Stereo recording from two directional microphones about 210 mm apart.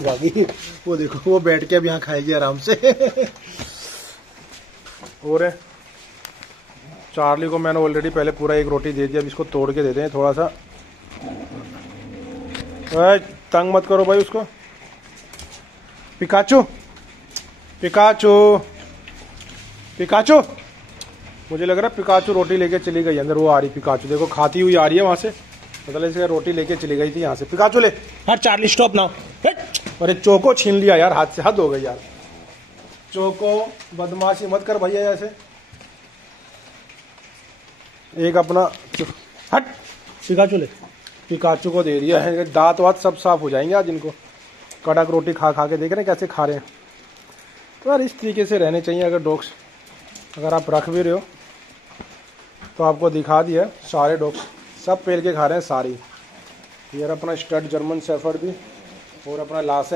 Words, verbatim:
वो देखो वो बैठ के अब यहाँ खाएगी आराम से। और चार्ली को मैंने ऑलरेडी पहले पूरा एक रोटी दे दिया, अब इसको तोड़ के देते हैं थोड़ा सा। तंग मत करो भाई उसको। पिकाचू पिकाचू पिकाचू, मुझे लग रहा है पिकाचू रोटी लेके चली गई अंदर। वो आ रही पिकाचू, देखो खाती हुई आ रही है वहां से, मतलब इसका रोटी लेके चली गई थी यहाँ से। पिकाचू ले, हट चार्ली स्टॉप नाउ। अरे चोको छीन लिया यार हाथ से, हद हो गई यार। चोको बदमाशी मत कर भैया ऐसे। एक अपना हट पिकाचू ले, पिकाचू को दे दिया है। दांत वात सब साफ हो जाएंगे आज इनको, कड़क रोटी खा खा के। देख रहे हैं कैसे खा रहे हैं। तो यार इस तरीके से रहने चाहिए अगर डॉग्स, अगर आप रख भी रहे हो तो आपको दिखा दिया सारे डॉग्स सब पेल के खा रहे हैं सारी। यार अपना स्टड जर्मन शेफर्ड भी और अपना लाश है।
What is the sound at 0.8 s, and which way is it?
Speech, 15° right (ahead or behind).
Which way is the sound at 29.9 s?
20° right (ahead or behind).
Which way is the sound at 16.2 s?
10° right (ahead or behind).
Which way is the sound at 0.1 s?
30° right (ahead or behind).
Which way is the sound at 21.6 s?
5° right (ahead or behind).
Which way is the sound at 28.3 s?
40° right (ahead or behind).